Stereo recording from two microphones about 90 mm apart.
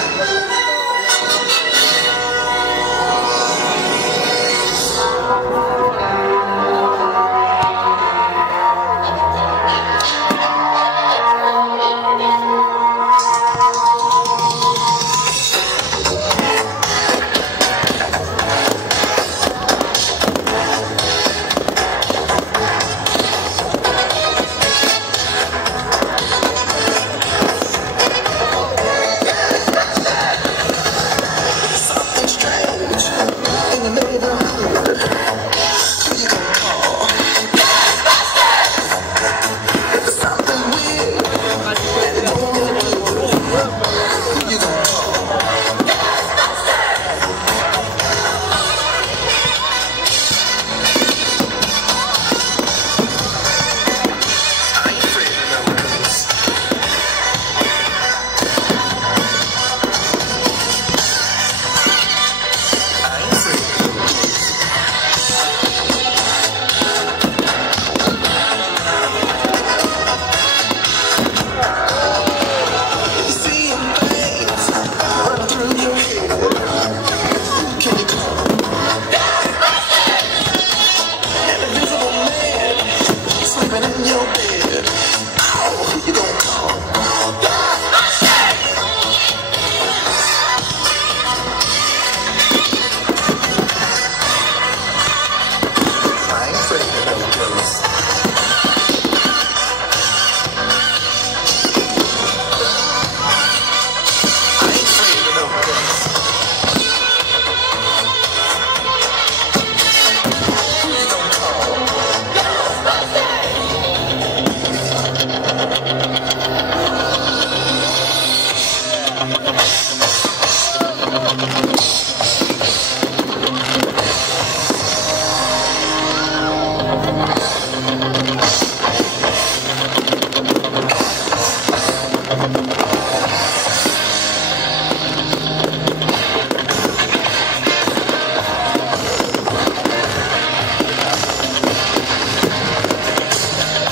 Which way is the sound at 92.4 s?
40° right (ahead or behind).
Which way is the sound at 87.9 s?
40° right (ahead or behind).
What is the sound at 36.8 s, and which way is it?
Music, 30° right (ahead or behind).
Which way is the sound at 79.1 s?
40° right (ahead or behind).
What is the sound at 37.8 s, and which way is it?
Music, 50° right (ahead or behind).